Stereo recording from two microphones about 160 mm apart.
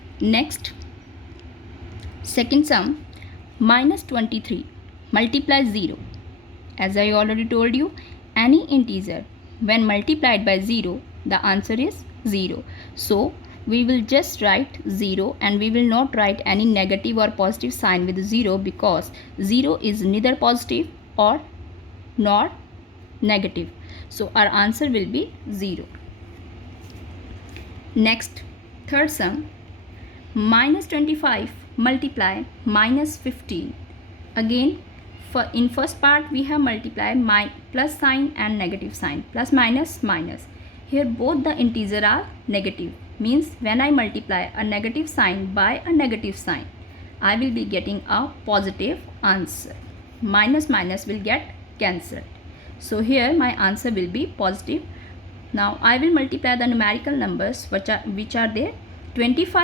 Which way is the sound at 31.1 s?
70° left (ahead or behind).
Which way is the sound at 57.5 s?
80° left.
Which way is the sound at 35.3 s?
90° left.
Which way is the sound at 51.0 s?
90° left.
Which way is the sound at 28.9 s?
90° left.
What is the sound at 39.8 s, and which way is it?
A woman's voice, 70° left (ahead or behind).